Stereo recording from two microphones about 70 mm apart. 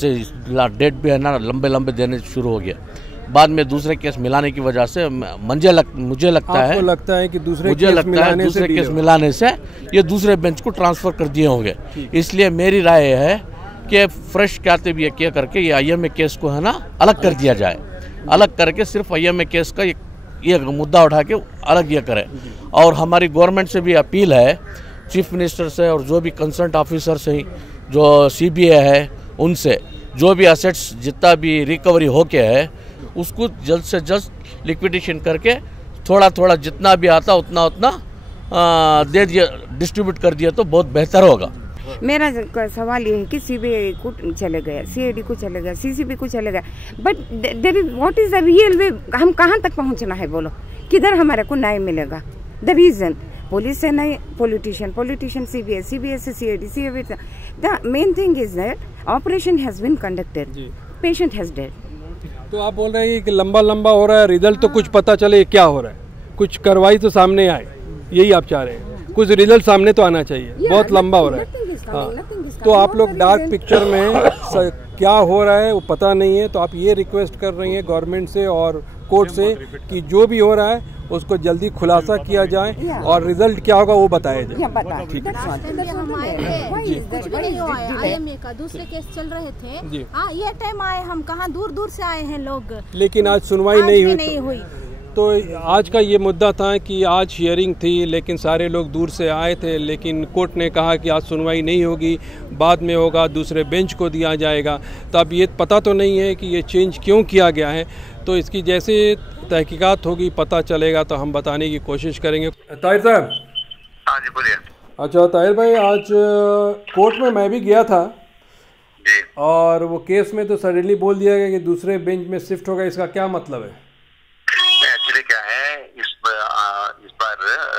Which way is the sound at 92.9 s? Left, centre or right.
Right.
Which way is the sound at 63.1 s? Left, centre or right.
Right.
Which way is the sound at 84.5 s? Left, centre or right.
Left.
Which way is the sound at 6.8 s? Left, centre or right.
Right.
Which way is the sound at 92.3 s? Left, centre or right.
Left.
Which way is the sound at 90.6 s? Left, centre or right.
Left.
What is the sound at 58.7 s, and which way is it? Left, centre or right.
Speech, left.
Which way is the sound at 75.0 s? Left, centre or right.
Right.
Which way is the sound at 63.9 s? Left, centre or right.
Right.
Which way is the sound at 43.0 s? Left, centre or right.
Centre.